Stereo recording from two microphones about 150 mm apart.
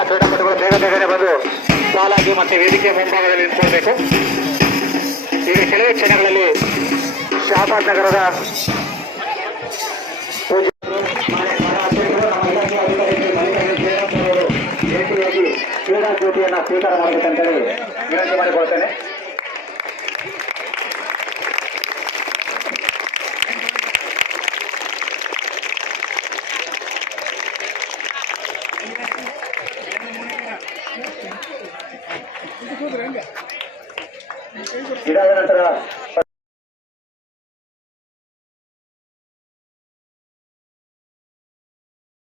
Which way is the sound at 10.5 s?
30° left (ahead or behind).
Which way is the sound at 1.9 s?
35° right (ahead or behind).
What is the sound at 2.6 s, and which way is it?
Speech, 75° right (ahead or behind).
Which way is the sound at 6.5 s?
90° right.